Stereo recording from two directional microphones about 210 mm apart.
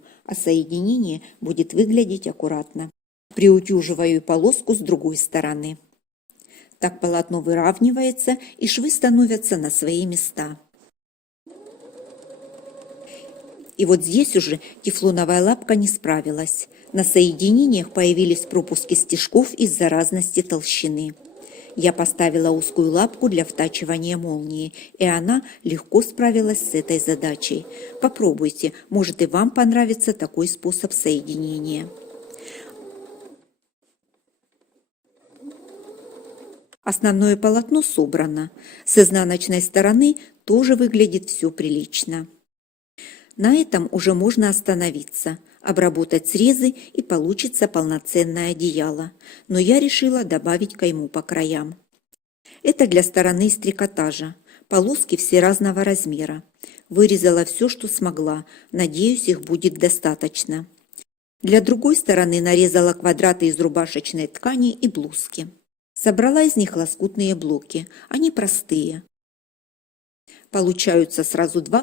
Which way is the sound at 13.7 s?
45° left (ahead or behind).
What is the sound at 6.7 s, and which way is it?
A woman's voice, 45° left (ahead or behind).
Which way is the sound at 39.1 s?
45° left (ahead or behind).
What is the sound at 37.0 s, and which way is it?
Speech, 45° left (ahead or behind).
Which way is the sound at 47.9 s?
45° left (ahead or behind).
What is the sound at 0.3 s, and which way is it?
A woman's voice, 45° left (ahead or behind).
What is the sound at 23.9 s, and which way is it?
Speech, 45° left (ahead or behind).